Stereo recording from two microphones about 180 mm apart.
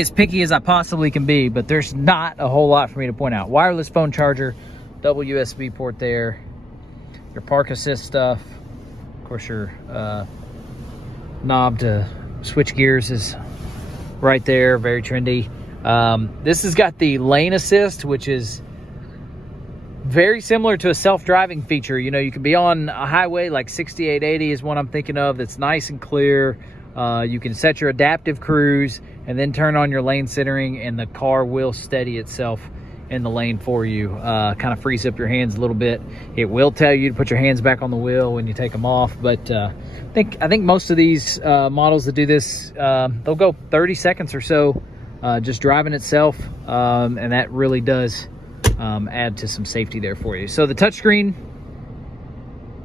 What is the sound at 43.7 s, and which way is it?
Speech, 15° left (ahead or behind).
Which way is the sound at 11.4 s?
25° left (ahead or behind).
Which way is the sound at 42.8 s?
10° left (ahead or behind).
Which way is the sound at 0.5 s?
15° left (ahead or behind).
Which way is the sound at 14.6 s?
Centre (ahead or behind).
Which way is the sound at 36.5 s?
15° left (ahead or behind).